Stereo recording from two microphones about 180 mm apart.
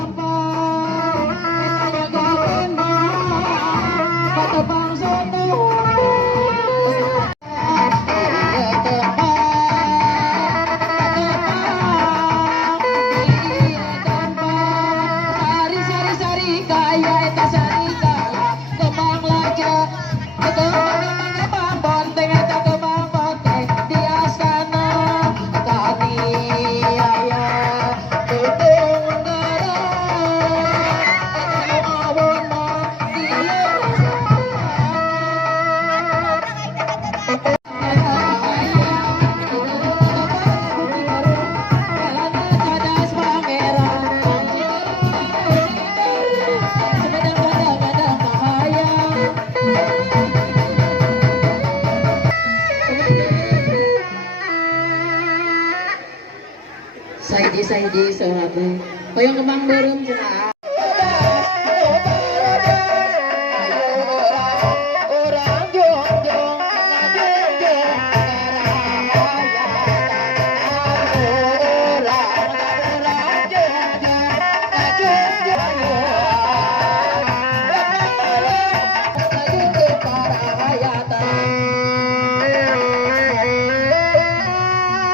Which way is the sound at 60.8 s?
35° right (ahead or behind).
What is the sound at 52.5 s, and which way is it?
Music, 70° right (ahead or behind).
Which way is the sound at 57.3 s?
70° right (ahead or behind).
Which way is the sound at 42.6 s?
10° right (ahead or behind).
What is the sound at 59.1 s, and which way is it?
A woman's voice, 70° right (ahead or behind).